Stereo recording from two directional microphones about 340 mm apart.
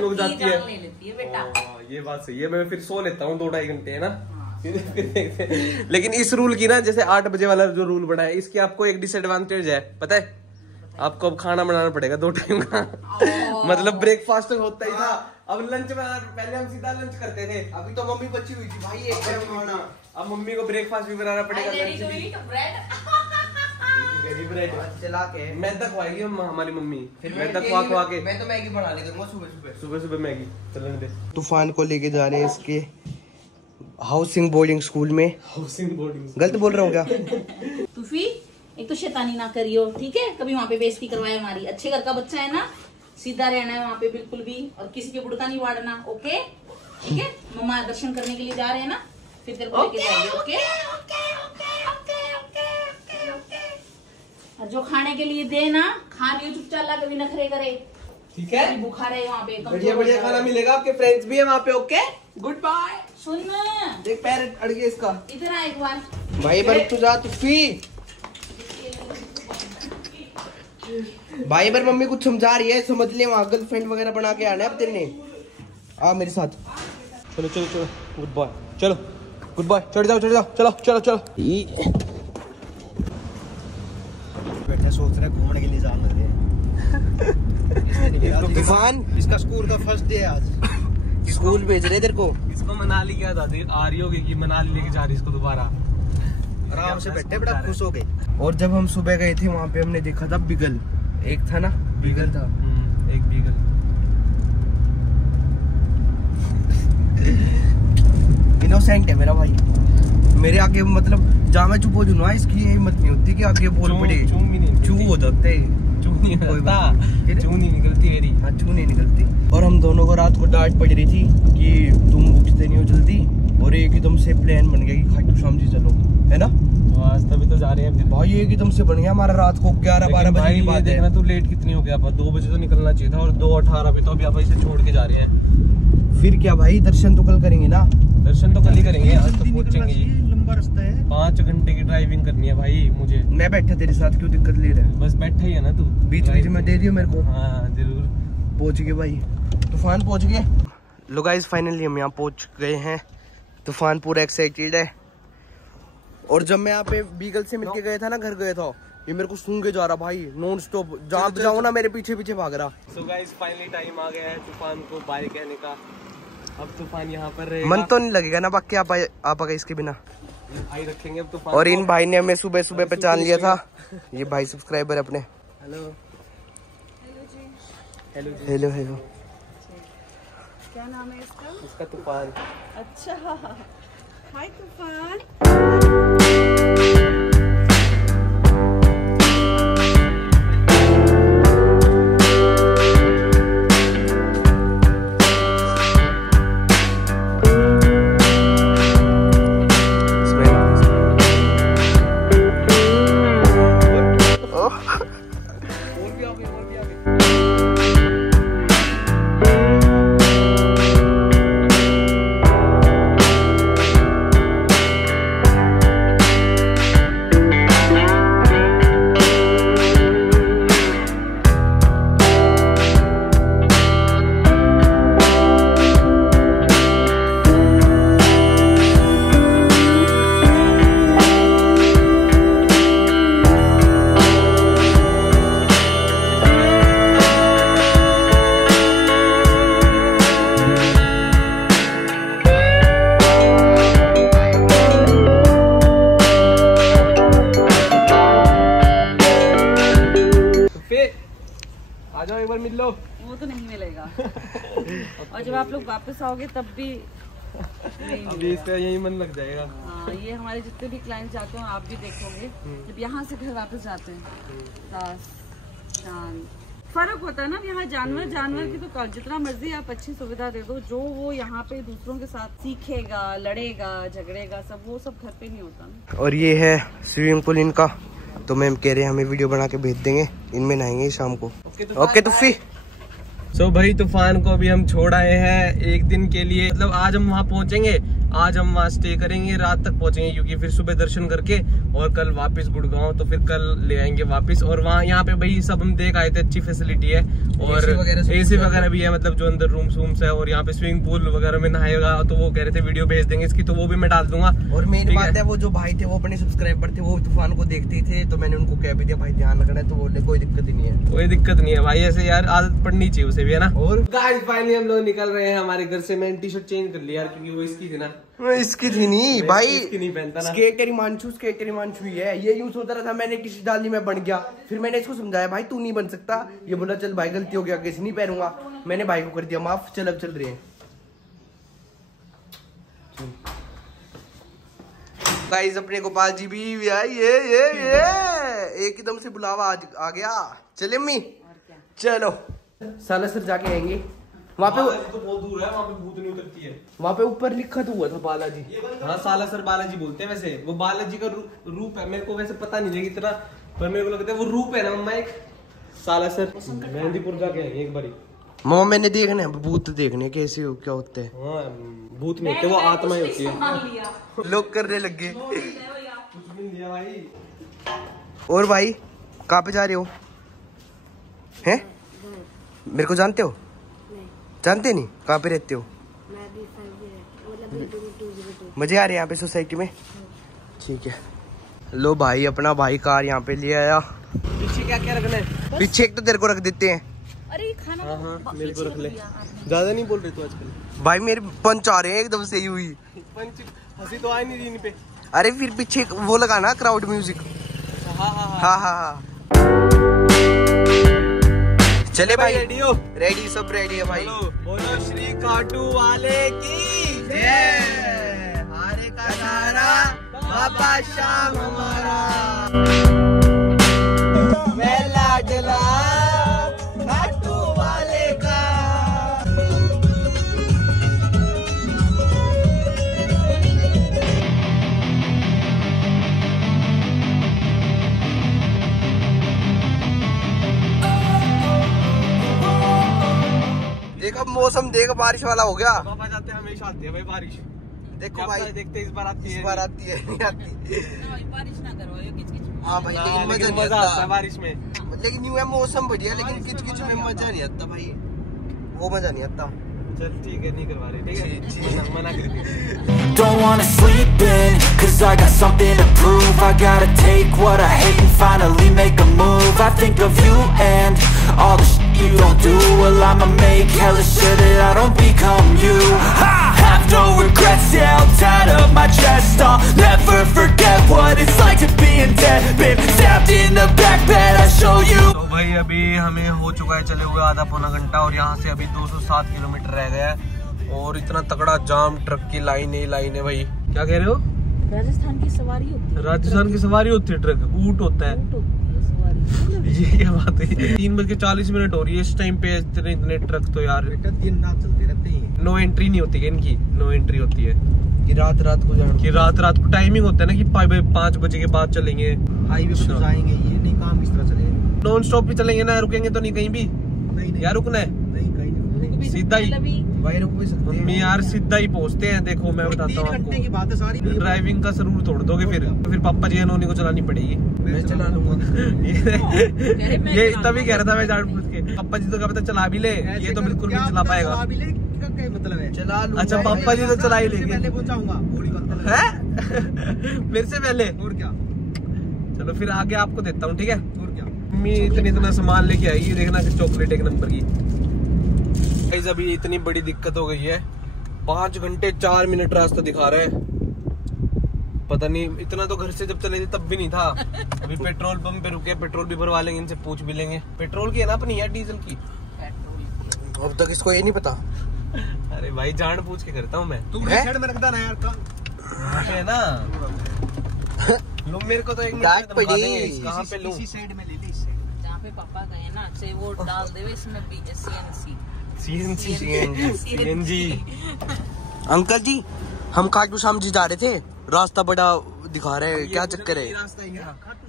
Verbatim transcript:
रुक जाती है, ले लेती है बेटा। ये बात सही है, मैं फिर सो लेता हूँ दो ढाई घंटे है ना। लेकिन इस रूल की ना, जैसे आठ बजे वाला जो रूल बना है, इसकी आपको एक डिसएडवांटेज है, पता है? आपको अब खाना बनाना पड़ेगा दो टाइम का। मतलब ब्रेकफास्ट होता ही था, अब लंच में पहले हम सीधा लंच करते थे, अभी तो मम्मी बची हुई थी भाई एक टाइम खाना, अब मम्मी को ब्रेकफास्ट भी बनाना पड़ेगा। ब्रेड चला के मैदा खवाएगी हमारी मम्मी, फिर मैदा खवा खवा के मैं तो मैगी बना ले दूंगा सुबह सुबह सुबह सुबह मैगी। चलने दे। तूफान को लेके जा रहे हैं इसके हाउसिंग बोर्डिंग स्कूल में। हाउसिंग बोर्डिंग गलत बोल रहा हूँ क्या? तूफी एक तो शैतानी ना करियो, ठीक है? कभी वहाँ पे बेइज्जती करवाए हमारी। अच्छे घर का बच्चा है ना, सीधा रहना है वहाँ पे बिल्कुल भी, और किसी के बुड़का नहीं वाड़ना, ओके? ठीक है? मम्मा दर्शन करने के लिए जा रहे हैं ना, फिर तेरे को लेके जाएंगे, ओके? और जो खाने के लिए दे ना, खा लियो चुपचाप, ला कभी नखरे करे, ठीक है? भूखा रहे वहाँ पे, बढ़िया बढ़िया खाना मिलेगा, आपके फ्रेंड्स भी है वहाँ पे, ओके? Good bye. सुन देख पैर अड़ गया इसका, इधर आ एक बार भाई। बार तू जा तूफी भाई, बार मम्मी कुछ समझा रही है, समझ ले। वहाँ गर्लफ्रेंड वगैरह बना के आना है अब तेरे। आ मेरे साथ, चलो चलो चलो, गुड बाय, चलो गुड बाय, चढ़ जाओ चढ़ जाओ, चलो चलो चलो। बैठे सोच रहे घूमने के लिए जाने लगे। तूफान इसका स्कूल का फर्स्ट डे आज, स्कूल भेज रहे तेरे को। इसको मनाली क्या था, आ रही होगी कि मनाली लेके जा रही इसको दोबारा। आराम से बैठे, बड़ा खुश हो गए। और जब हम सुबह गए थे वहाँ पे हमने देखा था बीगल, एक था ना बीगल था, एक बीगल। इनोसेंट है मेरा भाई, मेरे आगे मतलब जहाँ मैं चुप हो जाऊँ ना, इसकी हिम्मत नहीं होती कि आगे बोल पड़े, चू हो जाते, चू नहीं चू नहीं निकलती मेरी, हाँ चू नहीं निकलती। और हम दोनों को रात को डांट पड़ रही थी कि तुम उठते नहीं हो जल्दी, और एक एकदम से प्लान बन गया कि खाटू श्याम जी चलो, है ना? आज तभी तो जा रहे हैं फिर भाई, एक एकदम से बन गया हमारा रात को ग्यारह बारह बजे की बात है। तू लेट कितनी हो गया, दो बजे तो निकलना चाहिए था, और दो अठारह पे तो अभी आप इसे छोड़ के जा रहे हैं। फिर क्या भाई, दर्शन तो कल करेंगे ना? दर्शन तो कल ही करेंगे, आज तो पहुंचेंगे जी। लंबा रास्ता है, पाँच घंटे की ड्राइविंग करनी है भाई मुझे। मैं बैठा तेरे साथ, क्यों दिक्कत ले रहा है? बस बैठा ही है ना तू, बीच बीच में दे दियो मेरे को। हाँ जरूर। पहुंच गए भाई, तूफान पहुंच गए। लो गाइस फाइनली हम यहाँ पहुंच गए हैं। तूफान पूरा एक्साइटेड है, और जब मैं यहाँ पे बीगल से मिलके गया था ना, घर गया था, ये मेरे को सूंघ के जा रहा भाई नॉन स्टॉप, जहाँ जाओ ना मेरे पीछे पीछे भाग रहा। सो गाइस फाइनली टाइम आ गया है तूफान को बाय कहने का। अब तूफान यहाँ पर रहेगा। मन तो नहीं लगेगा ना बाकी आप आप इसके बिना भाई रखेंगे अब तूफान। और इन भाई ने हमें सुबह सुबह पहचान लिया था, ये भाई सब्सक्राइबर अपने। हेलो हेलो हेलो हेलो, क्या नाम है इसका? इसका तूफान। अच्छा हाय तूफान। आ जाओ एक बार मिल लो। वो तो नहीं मिलेगा। और जब आप लोग वापस आओगे तब भी नहीं अभी इसका यही मन लग जाएगा। हाँ ये हमारे जितने भी क्लाइंट जाते हैं आप भी देखोगे, जब यहाँ से घर वापस जाते हैं शांत फर्क होता है ना। यहाँ जानवर जानवर की तो जितना मर्जी आप अच्छी सुविधा दे दो, जो वो यहाँ पे दूसरों के साथ सीखेगा, लड़ेगा, झगड़ेगा, सब वो सब घर पे नहीं होता ना। और ये है स्विमिंग पूल इनका, तो मैम कह रहे हैं हमें वीडियो बना के भेज देंगे, इनमें नहाएंगे शाम को। ओके तूफी। सो भाई तूफान को अभी हम छोड़ आए हैं एक दिन के लिए, मतलब आज हम वहाँ पहुँचेंगे, आज हम वहाँ स्टे करेंगे, रात तक पहुँचेंगे क्योंकि फिर सुबह दर्शन करके और कल वापस गुड़गांव, तो फिर कल ले आएंगे वापस। और वहाँ यहाँ पे भाई सब हम देख आए थे, अच्छी फैसिलिटी है और एसी वगैरह भी है, मतलब जो अंदर रूम्स वूम्स है, और यहाँ पे स्विमिंग पूल वगैरह में नहाएगा, तो वो कह रहे थे वीडियो भेज देंगे इसकी, तो वो भी मैं डाल दूंगा। और मेन बात है वो जो भाई थे वो अपने सब्सक्राइबर थे, वो तूफान को देखते ही थे, तो मैंने उनको कह भी दिया भाई ध्यान रखना है, तो बोले कोई दिक्कत ही नहीं है। कोई दिक्कत नहीं है भाई, ऐसे यार आदत पड़नी चाहिए उसे भी, है ना। और गाइस फाइनली हम लोग निकल रहे हैं हमारे घर से। मैंने टी शर्ट चेंज कर लिया यार, क्योंकि वो इसकी थी ना। इसकी थी नहीं भाई, इसकी नहीं पहनता ना। स्केटर हिमांशु, स्केटर हिमांशु ही है। ये यूं सोच रहा था मैंने टी शर्ट डालनी मैं बन गया, फिर मैंने इसको समझाया भाई तू नहीं बन सकता। ये बोला चल भाई गलती हो गया, कैसे नहीं पहनूंगा। मैंने भाई को कर दिया माफ। चल अब चल रहे हैं। गाइस अपने गोपाल जी भी ये ये ये एकदम से बुलावा आज आ गया। चले अम्मी चलो साला सर जाके आएंगे वहाँ पे। तो बहुत दूर है, वहाँ पे भूत नहीं उतरती है। वहाँ पे ऊपर लिखा तो हुआ था बालाजी। हाँ साला सर बालाजी बोलते हैं। वैसे वो बालाजी का रू, रूप है, मेरे को वैसे पता नहीं है कितना, पर मेरे को लगता है वो रूप है ना मम्मा एक। साला सर मेहंदीपुर जाके आएंगे एक बारी। मम्मा मैंने देखने भूत देखने कैसे हो क्या होते हैं। हाँ भूत नहीं होते, वो आत्माएं होती है। लोग करने लग गए। और भाई कहाँ पे जा रहे हो? हैं मेरे को जानते हो? जानते नहीं? कहाँ पे रहते हो? मजे आ रहे यहाँ पे सोसाइटी में? ठीक है। लो भाई अपना भाई कार यहाँ पे ले आया। पीछे क्या क्या रखना है? पीछे एक तो तेरे को रख देते हैं। अरे खाना हाँ हाँ मेरे को रख ले। ज्यादा नहीं बोल रहे तू आजकल। भाई मेरे पंच आ रहे हैं एकदम से हुई। पंच हंसी तो आ नहीं रही इन पे। अरे फिर पीछे वो लगाना क्राउड म्यूजिक। हाँ हाँ हाँ हाँ हाँ। चले भाई रेडी हो? रेडी सब रेडी है भाई। बोलो श्री खाटू वाले की जय। हारे का सहारा बाबा श्याम हमारा। मेला जला खाटू वाले का। देखो मौसम देख बारिश वाला हो गया। पापा जाते हमेशा आती है भाई बारिश। देखो भाई देखते इस बार आती है, इस बार आती है नहीं आती। बारिश ना करो ये किच-किच। हां भाई लेकिन मजा आता है बारिश में। लेकिन यूं है मौसम बढ़िया, लेकिन किच-किच में मजा नहीं आता भाई, वो मजा नहीं आता। चल ठीक है नहीं करवा रहे, ठीक है मना कर दिया। Don't wanna sleep in cuz I got something to prove. I gotta take what I hate and finally make a move. I think of you and all the shit you don't do. Well I'ma make hella sure that I don't become you. I have no regrets, yeah, I'll tie up my chest. I'll never forget what it's like to be in debt. Been stabbed in the back bed, I'll show you. तो भाई अभी हमें हो चुका है चले हुए आधा पौना घंटा, और यहाँ से अभी दो सौ सात किलोमीटर रह गया है। और इतना तगड़ा जाम, ट्रक की लाइन है लाइन है भाई। क्या कह रहे हो? राजस्थान की सवारी होती है। राजस्थान की सवारी होती है, ट्रक ऊंट होता है। ये क्या बात है? तीन बज के चालीस मिनट हो रही है इस टाइम पे। इतने इतने ट्रक तो यार दिन रात चलते रहते हैं। नो एंट्री नहीं होती है इनकी, नो एंट्री होती है कि रात रात को जाना, कि रात रात को टाइमिंग होता है ना कि पाँच बजे के बाद चलेंगे हाईवे पे जाएंगे। ये नहीं काम इस तरह चलेगा, नॉन स्टॉप भी चलेंगे ना, रुकेंगे तो नहीं कहीं भी। नहीं यार रुकना है नहीं, कहीं सीधा ही भाई रुक भी सकते हैं यार, सीधा ही पहुंचते हैं। देखो मैं बताता हूँ आपको, ड्राइविंग का जरूर तोड़ दोगे फिर फिर पापा जी नोनी को चलानी पड़ेगी। मैं चला लूंगा। ये तभी कह रहा था मैं जान पूछ के। पापा जी तो क्या पता चला भी ले, ये तो बिल्कुल नहीं चला पाएगा। मतलब है चला लूंगा। अच्छा पापा जी तो चला ही लेंगे। पहले पहुंचाऊंगा मेरे से पहले। और क्या, चलो फिर आगे आपको देता हूँ, ठीक है। और क्या, मम्मी इतनी इतना सामान लेके आई, देखना कि चॉकलेट एक नंबर की। अभी इतनी बड़ी दिक्कत हो गई है, पाँच घंटे चार मिनट रास्ता दिखा रहे हैं। पता नहीं इतना तो घर से जब चले थे तब भी नहीं था। अभी पेट्रोल पंप पे रुके, पेट्रोल भी भरवा लेंगे, इनसे पूछ भी लेंगे। पेट्रोल की है ना अपनी या डीजल की? अब तक इसको ये नहीं पता। अरे भाई जान पूछ के करता हूँ मैं। तुम हेड में रखता ना यार, है ना। लो मेरे को तो एक मिनट बता देंगे कहाँ पे लूं। इसी साइड में ले ली, जहाँ पे पापा गए ना से वो डाल देवे इसमें पीछे सीएनसी सीएनसी सीएनजी। अंकल जी हम खाटू श्याम जी जा रहे थे, रास्ता बड़ा दिखा रहे हैं, क्या चक्कर है?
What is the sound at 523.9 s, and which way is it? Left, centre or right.
Speech, centre.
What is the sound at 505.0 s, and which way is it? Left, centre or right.
Speech, centre.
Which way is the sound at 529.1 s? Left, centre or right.
Centre.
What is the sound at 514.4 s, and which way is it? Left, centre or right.
Speech, centre.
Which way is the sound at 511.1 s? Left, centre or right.
Centre.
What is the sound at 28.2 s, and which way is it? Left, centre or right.
Speech, left.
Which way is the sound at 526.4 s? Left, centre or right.
Centre.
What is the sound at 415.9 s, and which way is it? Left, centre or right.
Music, centre.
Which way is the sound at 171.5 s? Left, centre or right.
Centre.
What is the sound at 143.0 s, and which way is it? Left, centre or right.
Speech, centre.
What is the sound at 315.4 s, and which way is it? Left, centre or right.
Speech, centre.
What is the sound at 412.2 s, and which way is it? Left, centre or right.
Music, centre.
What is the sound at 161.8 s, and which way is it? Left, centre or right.
A man's voice, centre.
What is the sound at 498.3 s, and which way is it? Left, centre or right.
Speech, centre.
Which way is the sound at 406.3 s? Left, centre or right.
Centre.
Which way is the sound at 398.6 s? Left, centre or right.
Centre.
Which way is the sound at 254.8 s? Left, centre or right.
Centre.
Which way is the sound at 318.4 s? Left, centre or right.
Centre.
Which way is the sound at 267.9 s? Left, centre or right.
Centre.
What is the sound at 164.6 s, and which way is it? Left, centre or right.
A man's voice, centre.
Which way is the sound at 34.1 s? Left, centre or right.
Centre.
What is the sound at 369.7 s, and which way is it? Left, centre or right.
Speech, centre.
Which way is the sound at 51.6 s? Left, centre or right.
Centre.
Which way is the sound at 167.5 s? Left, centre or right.
Centre.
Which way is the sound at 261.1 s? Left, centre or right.
Centre.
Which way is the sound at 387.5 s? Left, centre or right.
Left.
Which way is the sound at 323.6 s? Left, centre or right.
Centre.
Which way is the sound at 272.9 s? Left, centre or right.
Centre.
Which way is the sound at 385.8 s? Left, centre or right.
Centre.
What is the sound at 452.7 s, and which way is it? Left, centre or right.
Music, centre.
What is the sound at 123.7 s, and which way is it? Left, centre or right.
Speech, centre.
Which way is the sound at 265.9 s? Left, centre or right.
Centre.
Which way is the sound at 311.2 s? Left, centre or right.
Centre.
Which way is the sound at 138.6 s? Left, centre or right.
Centre.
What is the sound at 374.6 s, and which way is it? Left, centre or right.
Speech, centre.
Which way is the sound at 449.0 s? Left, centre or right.
Centre.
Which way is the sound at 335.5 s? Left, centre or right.
Centre.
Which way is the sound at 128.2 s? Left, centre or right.
Centre.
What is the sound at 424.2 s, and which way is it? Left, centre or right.
Music, centre.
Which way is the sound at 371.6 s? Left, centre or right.
Centre.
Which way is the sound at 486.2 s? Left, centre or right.
Centre.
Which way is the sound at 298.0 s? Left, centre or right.
Centre.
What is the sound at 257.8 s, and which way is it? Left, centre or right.
Speech, left.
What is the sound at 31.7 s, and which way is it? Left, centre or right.
Speech, centre.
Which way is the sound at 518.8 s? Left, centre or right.
Centre.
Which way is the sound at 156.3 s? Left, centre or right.
Left.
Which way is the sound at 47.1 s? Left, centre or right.
Centre.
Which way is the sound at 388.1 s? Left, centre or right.
Centre.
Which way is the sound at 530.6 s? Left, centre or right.
Centre.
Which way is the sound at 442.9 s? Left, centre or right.
Centre.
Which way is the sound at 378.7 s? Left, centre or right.
Centre.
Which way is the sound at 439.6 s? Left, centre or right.
Centre.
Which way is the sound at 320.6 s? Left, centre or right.
Left.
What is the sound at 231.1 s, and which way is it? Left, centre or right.
Music, centre.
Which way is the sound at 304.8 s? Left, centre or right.
Centre.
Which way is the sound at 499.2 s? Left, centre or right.
Centre.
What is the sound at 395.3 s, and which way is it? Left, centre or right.
Speech, centre.